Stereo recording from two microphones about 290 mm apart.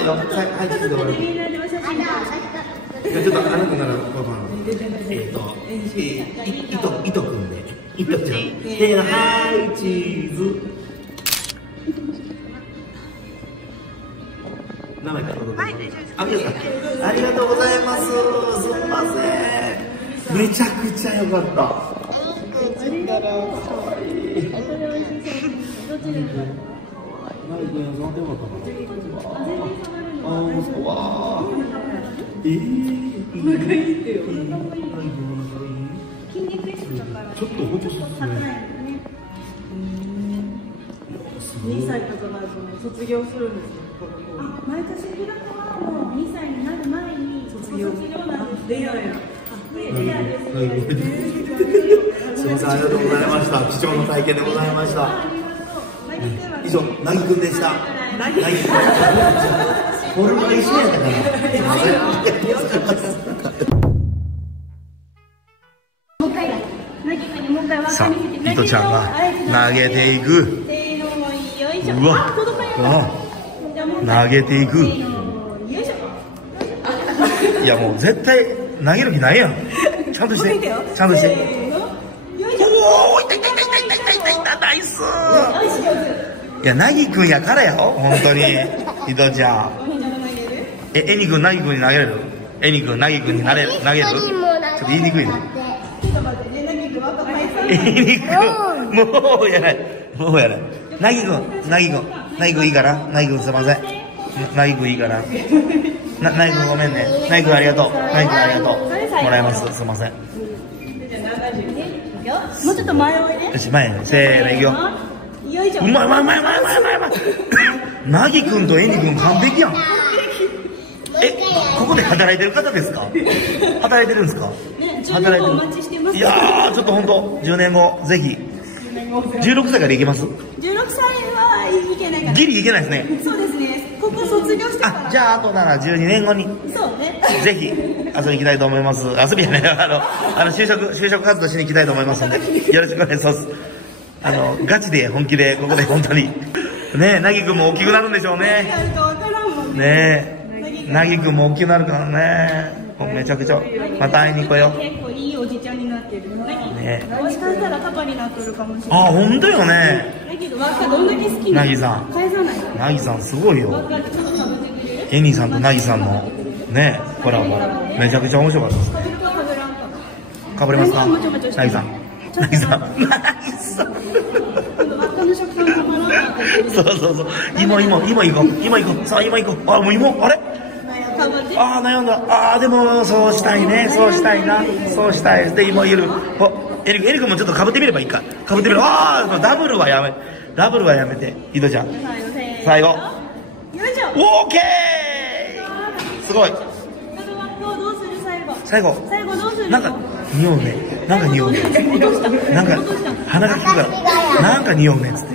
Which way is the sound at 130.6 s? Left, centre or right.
Centre.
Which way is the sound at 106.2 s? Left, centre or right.
Centre.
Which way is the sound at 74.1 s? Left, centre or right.
Centre.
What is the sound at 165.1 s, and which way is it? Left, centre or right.
A man's voice, centre.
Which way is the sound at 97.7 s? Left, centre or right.
Centre.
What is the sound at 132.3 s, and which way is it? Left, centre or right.
Speech, centre.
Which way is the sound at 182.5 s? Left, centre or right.
Centre.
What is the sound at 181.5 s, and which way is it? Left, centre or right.
A man's voice, centre.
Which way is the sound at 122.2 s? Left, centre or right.
Centre.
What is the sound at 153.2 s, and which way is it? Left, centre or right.
A man's voice, centre.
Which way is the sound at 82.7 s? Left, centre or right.
Centre.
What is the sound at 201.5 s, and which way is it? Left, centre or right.
Speech, right.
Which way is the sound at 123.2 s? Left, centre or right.
Left.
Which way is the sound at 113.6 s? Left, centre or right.
Centre.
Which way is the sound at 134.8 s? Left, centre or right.
Centre.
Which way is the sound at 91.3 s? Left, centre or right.
Centre.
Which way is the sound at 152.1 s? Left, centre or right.
Right.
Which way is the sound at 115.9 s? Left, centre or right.
Centre.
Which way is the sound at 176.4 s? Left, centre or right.
Centre.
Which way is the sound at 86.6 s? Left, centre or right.
Centre.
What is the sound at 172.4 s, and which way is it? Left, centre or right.
Speech, centre.